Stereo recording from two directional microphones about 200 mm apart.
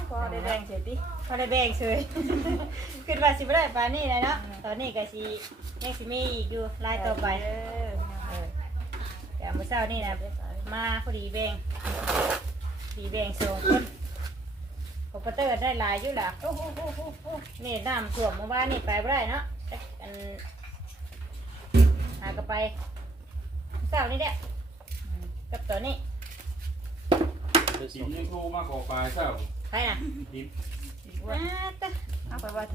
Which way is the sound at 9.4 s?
20° right (ahead or behind).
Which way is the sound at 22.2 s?
15° right (ahead or behind).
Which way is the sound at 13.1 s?
20° right (ahead or behind).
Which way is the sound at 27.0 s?
25° right (ahead or behind).